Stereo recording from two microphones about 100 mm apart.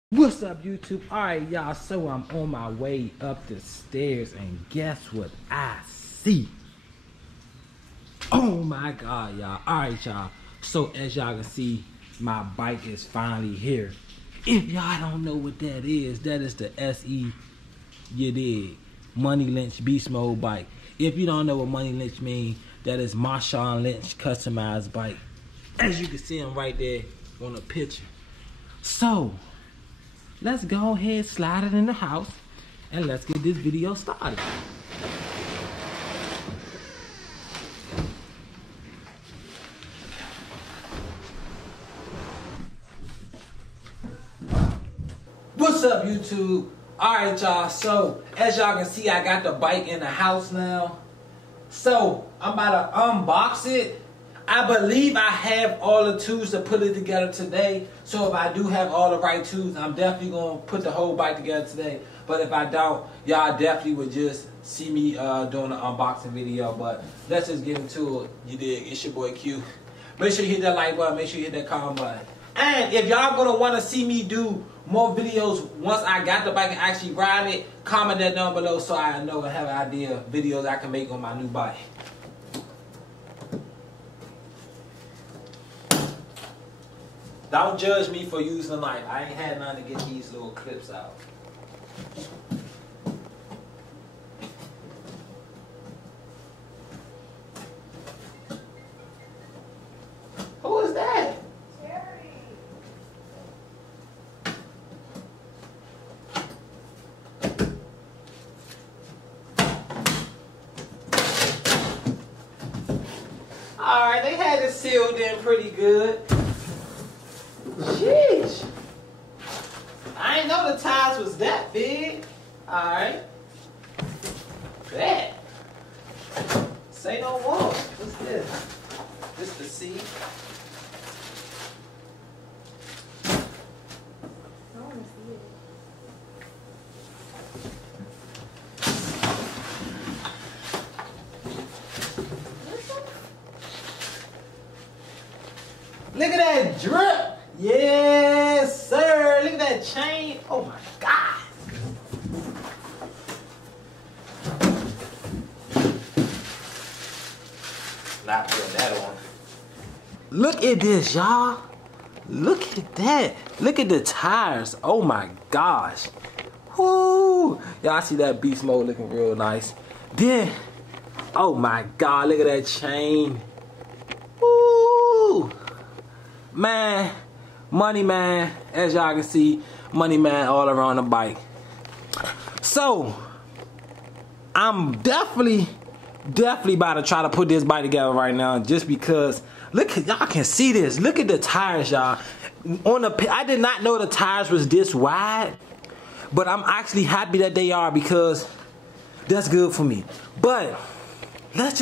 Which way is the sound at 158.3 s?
Centre (ahead or behind).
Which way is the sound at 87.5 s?
Centre (ahead or behind).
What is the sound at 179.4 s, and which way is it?
Speech, centre (ahead or behind).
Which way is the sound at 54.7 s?
10° right (ahead or behind).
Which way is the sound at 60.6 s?
5° right (ahead or behind).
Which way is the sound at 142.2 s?
Centre (ahead or behind).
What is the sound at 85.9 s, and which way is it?
Hammer, 5° left (ahead or behind).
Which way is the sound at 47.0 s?
10° right (ahead or behind).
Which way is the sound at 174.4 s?
Centre (ahead or behind).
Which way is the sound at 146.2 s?
Centre (ahead or behind).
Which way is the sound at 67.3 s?
Centre (ahead or behind).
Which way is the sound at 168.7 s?
5° left (ahead or behind).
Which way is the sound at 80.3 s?
5° right (ahead or behind).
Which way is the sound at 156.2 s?
5° right (ahead or behind).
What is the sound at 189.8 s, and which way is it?
A man's voice, centre (ahead or behind).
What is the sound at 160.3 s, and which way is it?
Speech, 15° left (ahead or behind).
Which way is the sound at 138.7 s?
Centre (ahead or behind).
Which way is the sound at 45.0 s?
5° right (ahead or behind).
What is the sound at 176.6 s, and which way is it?
Speech, 15° left (ahead or behind).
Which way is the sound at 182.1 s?
20° left (ahead or behind).